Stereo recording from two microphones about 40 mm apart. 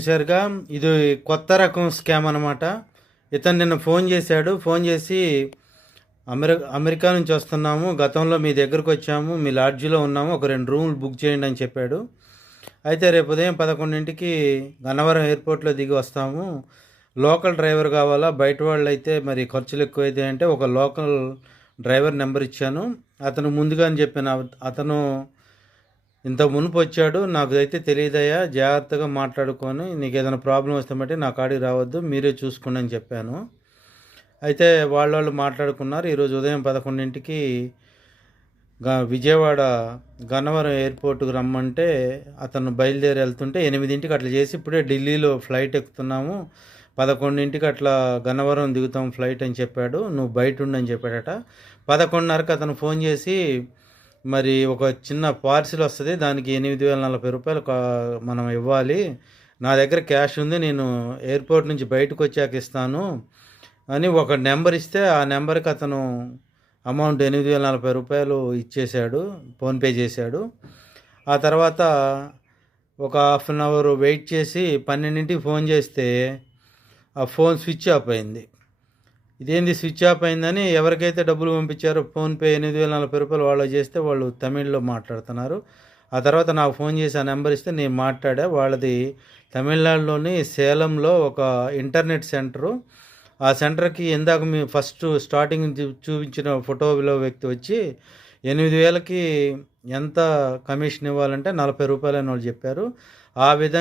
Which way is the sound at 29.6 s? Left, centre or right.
Left.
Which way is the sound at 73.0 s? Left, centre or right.
Centre.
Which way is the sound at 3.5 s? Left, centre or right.
Left.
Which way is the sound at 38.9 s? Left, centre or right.
Left.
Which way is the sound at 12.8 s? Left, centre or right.
Left.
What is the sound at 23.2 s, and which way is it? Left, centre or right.
A man's voice, left.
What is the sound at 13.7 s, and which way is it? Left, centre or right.
Speech, left.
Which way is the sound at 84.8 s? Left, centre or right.
Left.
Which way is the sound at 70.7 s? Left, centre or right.
Left.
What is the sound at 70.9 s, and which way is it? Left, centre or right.
Speech, left.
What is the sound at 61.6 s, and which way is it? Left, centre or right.
Speech, left.